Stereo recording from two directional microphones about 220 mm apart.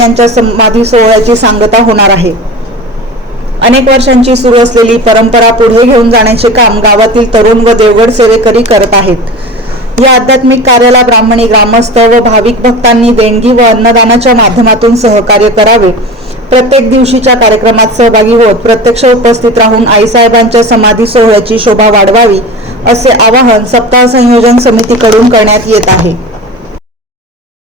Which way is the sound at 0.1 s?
30° right (ahead or behind).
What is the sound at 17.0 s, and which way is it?
Speech, 30° right (ahead or behind).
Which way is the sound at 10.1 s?
55° right (ahead or behind).